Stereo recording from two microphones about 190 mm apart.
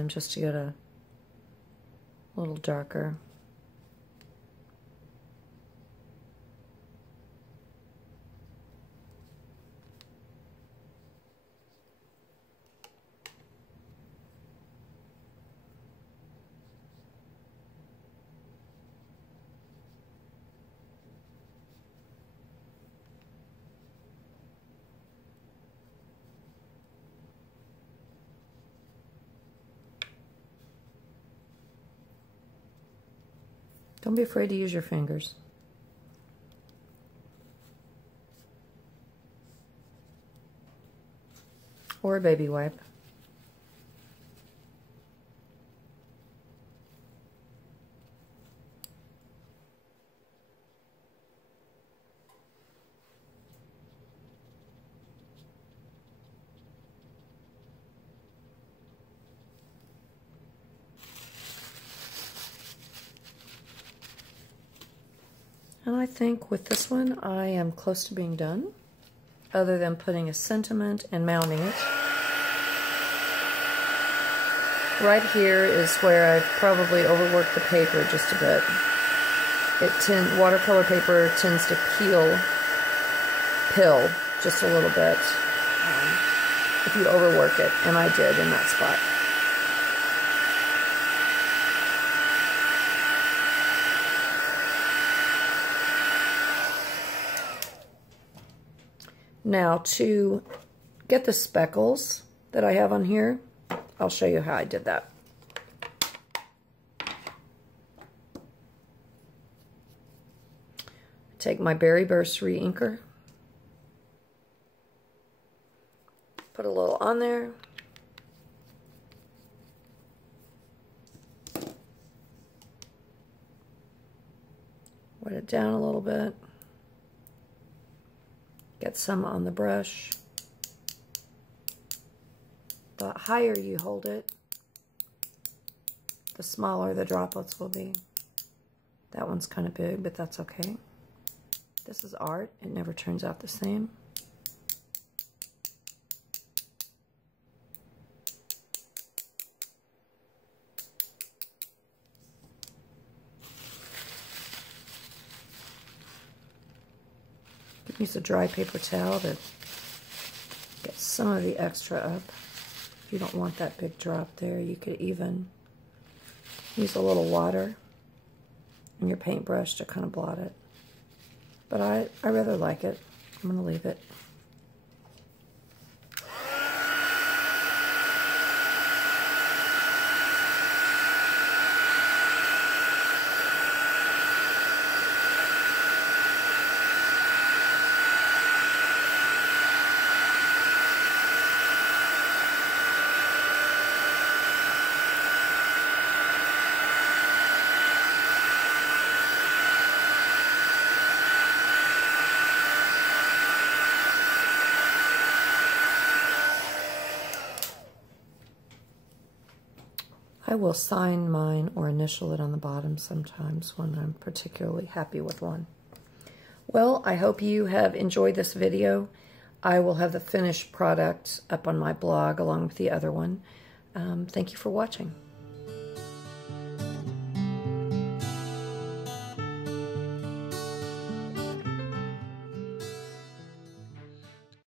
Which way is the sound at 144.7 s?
5° left (ahead or behind).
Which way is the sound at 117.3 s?
5° right (ahead or behind).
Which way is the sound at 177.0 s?
Centre (ahead or behind).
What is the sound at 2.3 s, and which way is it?
Speech, 10° right (ahead or behind).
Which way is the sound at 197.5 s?
15° right (ahead or behind).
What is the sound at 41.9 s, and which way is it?
Speech, centre (ahead or behind).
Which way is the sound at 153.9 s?
Centre (ahead or behind).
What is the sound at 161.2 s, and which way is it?
Speech, 15° right (ahead or behind).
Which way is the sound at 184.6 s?
15° right (ahead or behind).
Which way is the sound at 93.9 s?
Centre (ahead or behind).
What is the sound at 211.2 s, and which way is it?
Speech, 25° right (ahead or behind).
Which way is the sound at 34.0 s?
20° right (ahead or behind).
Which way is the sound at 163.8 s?
15° right (ahead or behind).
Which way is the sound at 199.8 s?
15° right (ahead or behind).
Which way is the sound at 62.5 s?
Centre (ahead or behind).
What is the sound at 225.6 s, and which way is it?
Music, centre (ahead or behind).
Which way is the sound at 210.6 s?
20° right (ahead or behind).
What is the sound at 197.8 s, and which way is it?
Vacuum cleaner, centre (ahead or behind).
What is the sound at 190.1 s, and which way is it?
Hair dryer, centre (ahead or behind).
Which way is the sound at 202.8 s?
15° right (ahead or behind).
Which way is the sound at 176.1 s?
Centre (ahead or behind).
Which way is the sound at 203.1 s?
Centre (ahead or behind).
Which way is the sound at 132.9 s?
15° right (ahead or behind).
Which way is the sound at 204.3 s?
Centre (ahead or behind).